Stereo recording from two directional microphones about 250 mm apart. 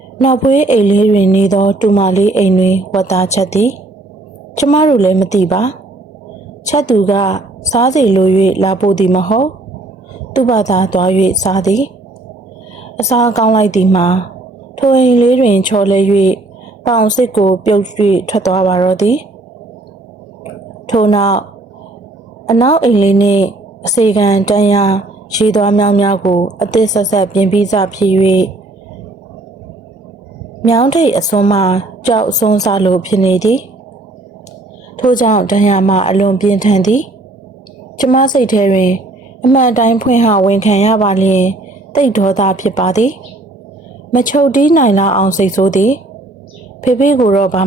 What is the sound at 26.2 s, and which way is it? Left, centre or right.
Speech, centre.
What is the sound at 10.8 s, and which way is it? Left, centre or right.
A woman's voice, centre.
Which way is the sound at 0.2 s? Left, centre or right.
Centre.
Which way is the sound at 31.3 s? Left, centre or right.
Left.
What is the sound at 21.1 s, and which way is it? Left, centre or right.
A woman's voice, centre.